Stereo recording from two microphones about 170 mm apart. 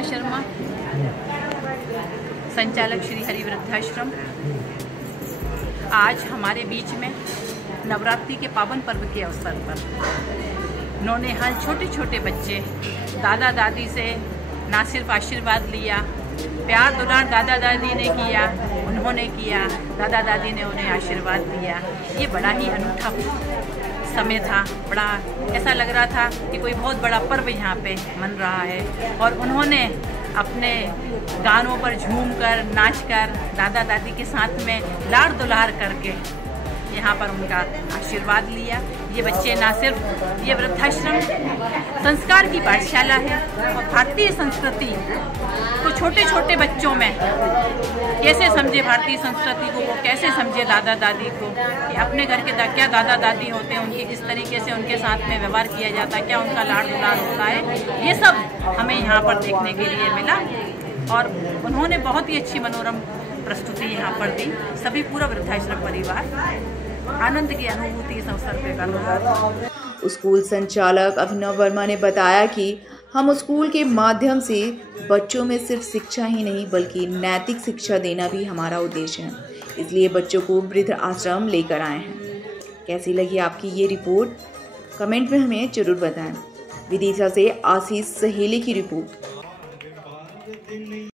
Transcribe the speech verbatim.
शर्मा, संचालक श्री हरि वृद्धाश्रम। आज हमारे बीच में नवरात्रि के पावन पर्व के अवसर पर नौनिहाल छोटे छोटे बच्चे दादा दादी से ना सिर्फ आशीर्वाद लिया, प्यार दुलार दादा दादी ने किया, उन्होंने किया, दादा दादी ने उन्हें आशीर्वाद दिया। ये बड़ा ही अनूठा समय था, बड़ा ऐसा लग रहा था कि कोई बहुत बड़ा पर्व यहाँ पे मन रहा है। और उन्होंने अपने गानों पर झूमकर, नाचकर, दादा दादी के साथ में लाड़ दुलार करके यहाँ पर उनका आशीर्वाद लिया। ये बच्चे ना सिर्फ, ये वृद्धाश्रम संस्कार की पाठशाला है और भारतीय संस्कृति को छोटे छोटे बच्चों में कैसे समझे, भारतीय संस्कृति को वो कैसे समझे, दादा दादी को कि अपने घर के दा, क्या दादा दादी होते हैं, उनकी किस तरीके से उनके साथ में व्यवहार किया जाता है, क्या उनका लाड़ दुलार होता है, ये सब हमें यहाँ पर देखने के लिए मिला। और उन्होंने बहुत ही अच्छी मनोरम प्रस्तुति यहाँ पर दी। सभी पूरा वृद्धाश्रम परिवार आनंद की अनुभूति इस अवसर पे कर रहा था। स्कूल संचालक अभिनव वर्मा ने बताया कि हम स्कूल के माध्यम से बच्चों में सिर्फ शिक्षा ही नहीं बल्कि नैतिक शिक्षा देना भी हमारा उद्देश्य है, इसलिए बच्चों को वृद्ध आश्रम लेकर आए हैं। कैसी लगी आपकी ये रिपोर्ट, कमेंट में हमें जरूर बताएं। विदिशा से आशीष सहेली की रिपोर्ट।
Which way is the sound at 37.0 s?
5° left (ahead or behind).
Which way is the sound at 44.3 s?
20° left (ahead or behind).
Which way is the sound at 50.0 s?
10° left (ahead or behind).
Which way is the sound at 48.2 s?
5° left (ahead or behind).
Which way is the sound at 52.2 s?
5° left (ahead or behind).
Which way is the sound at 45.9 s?
5° left (ahead or behind).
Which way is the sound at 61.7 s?
10° left (ahead or behind).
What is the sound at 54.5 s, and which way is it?
A woman's voice, 5° left (ahead or behind).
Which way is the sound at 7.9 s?
10° left (ahead or behind).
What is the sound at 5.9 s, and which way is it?
A woman's voice, 10° left (ahead or behind).